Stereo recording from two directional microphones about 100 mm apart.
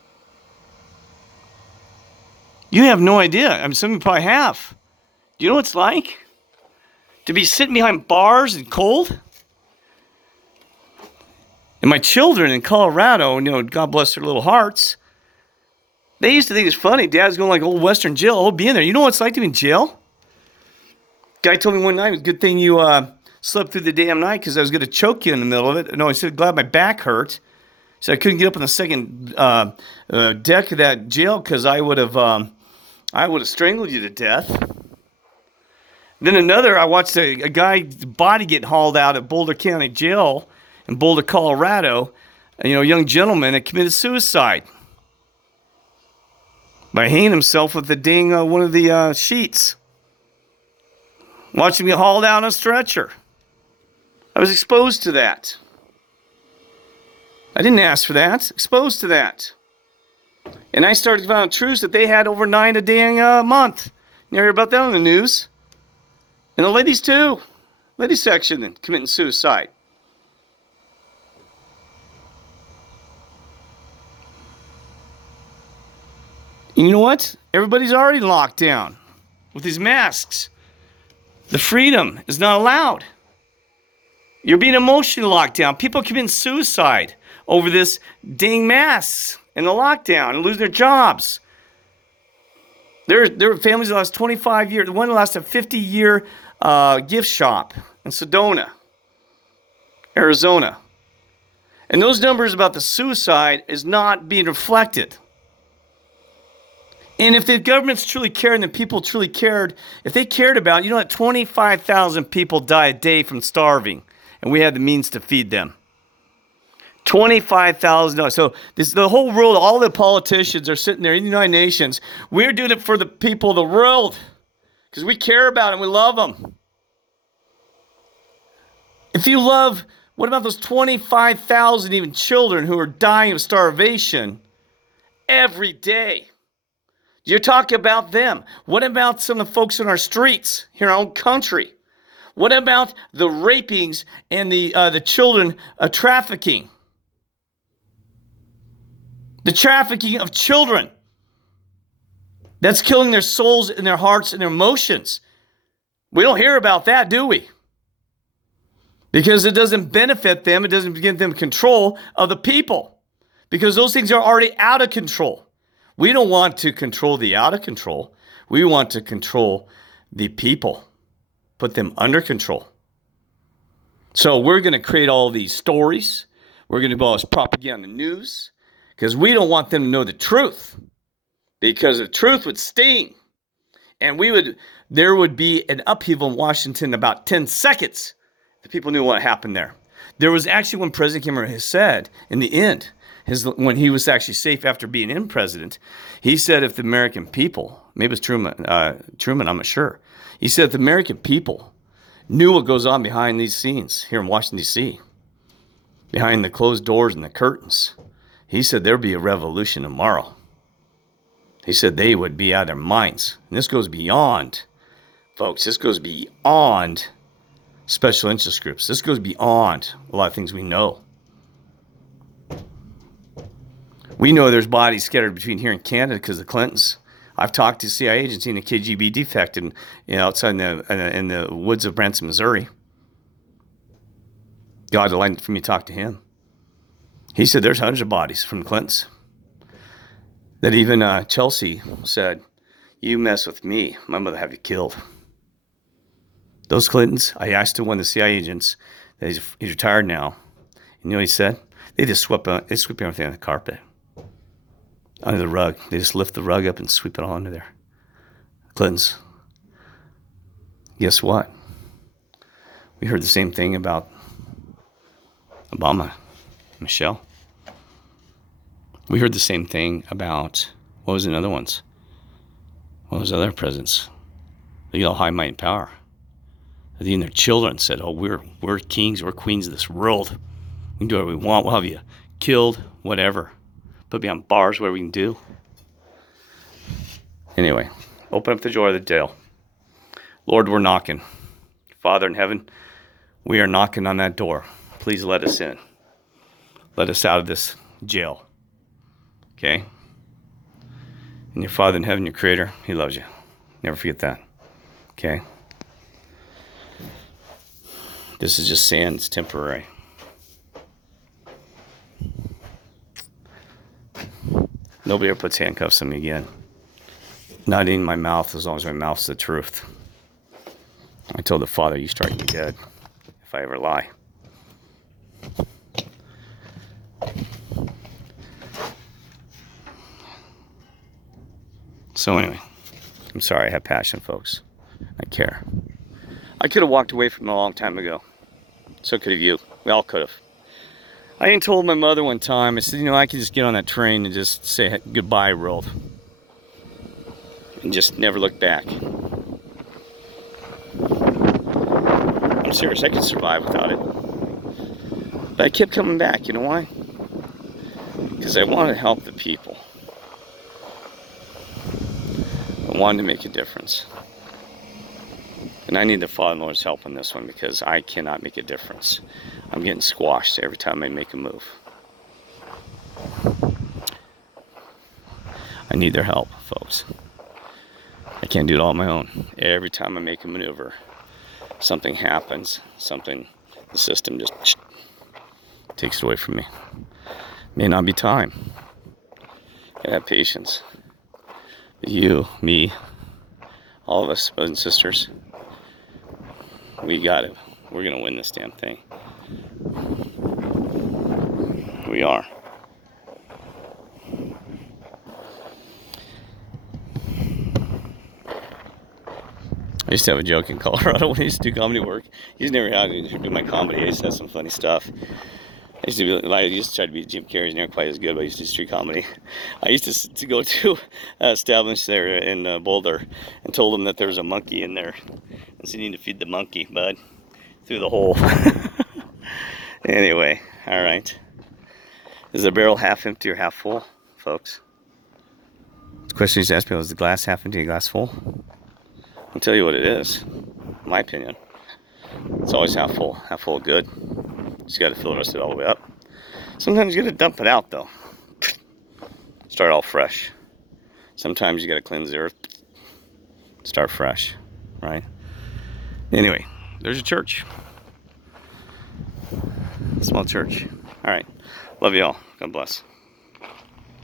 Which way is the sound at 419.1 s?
45° right (ahead or behind).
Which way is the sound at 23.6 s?
25° right (ahead or behind).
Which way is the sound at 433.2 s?
25° right (ahead or behind).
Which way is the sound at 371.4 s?
50° right (ahead or behind).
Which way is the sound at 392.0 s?
65° right (ahead or behind).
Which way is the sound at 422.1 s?
45° right (ahead or behind).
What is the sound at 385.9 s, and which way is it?
Speech, 50° right (ahead or behind).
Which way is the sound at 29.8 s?
50° right (ahead or behind).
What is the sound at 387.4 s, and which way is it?
Speech, 55° right (ahead or behind).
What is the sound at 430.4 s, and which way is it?
Speech, 30° right (ahead or behind).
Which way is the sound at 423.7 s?
50° right (ahead or behind).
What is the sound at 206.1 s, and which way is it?
Speech, 40° right (ahead or behind).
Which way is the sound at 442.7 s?
60° right (ahead or behind).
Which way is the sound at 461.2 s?
45° right (ahead or behind).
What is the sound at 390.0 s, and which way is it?
Speech, 55° right (ahead or behind).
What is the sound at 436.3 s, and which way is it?
Speech, 40° right (ahead or behind).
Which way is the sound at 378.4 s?
65° right (ahead or behind).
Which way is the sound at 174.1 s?
45° right (ahead or behind).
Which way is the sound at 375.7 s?
60° right (ahead or behind).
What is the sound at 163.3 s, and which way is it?
Speech, 40° right (ahead or behind).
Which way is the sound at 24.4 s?
35° right (ahead or behind).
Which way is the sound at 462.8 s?
5° left (ahead or behind).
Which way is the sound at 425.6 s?
10° left (ahead or behind).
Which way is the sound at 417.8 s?
50° right (ahead or behind).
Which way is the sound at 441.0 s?
50° right (ahead or behind).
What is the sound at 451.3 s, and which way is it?
Speech, 50° right (ahead or behind).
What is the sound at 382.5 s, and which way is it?
Speech, 70° right (ahead or behind).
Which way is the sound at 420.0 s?
60° right (ahead or behind).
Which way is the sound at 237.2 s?
40° right (ahead or behind).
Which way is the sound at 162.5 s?
40° right (ahead or behind).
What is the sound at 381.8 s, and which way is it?
Speech, 70° right (ahead or behind).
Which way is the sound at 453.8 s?
45° right (ahead or behind).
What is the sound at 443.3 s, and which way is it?
Speech, 40° right (ahead or behind).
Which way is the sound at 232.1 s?
35° right (ahead or behind).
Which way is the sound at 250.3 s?
35° right (ahead or behind).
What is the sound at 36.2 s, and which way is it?
Speech, 20° right (ahead or behind).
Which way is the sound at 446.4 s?
45° right (ahead or behind).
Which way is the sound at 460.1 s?
25° right (ahead or behind).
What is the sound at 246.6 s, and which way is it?
Speech, 35° right (ahead or behind).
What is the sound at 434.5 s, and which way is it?
Speech, 40° right (ahead or behind).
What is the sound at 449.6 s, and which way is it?
Speech, 35° right (ahead or behind).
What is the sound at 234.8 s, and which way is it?
Speech, 40° right (ahead or behind).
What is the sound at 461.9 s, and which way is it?
Speech, 10° right (ahead or behind).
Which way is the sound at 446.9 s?
35° right (ahead or behind).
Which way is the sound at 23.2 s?
45° right (ahead or behind).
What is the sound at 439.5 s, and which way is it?
Speech, 55° right (ahead or behind).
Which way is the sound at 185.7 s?
40° right (ahead or behind).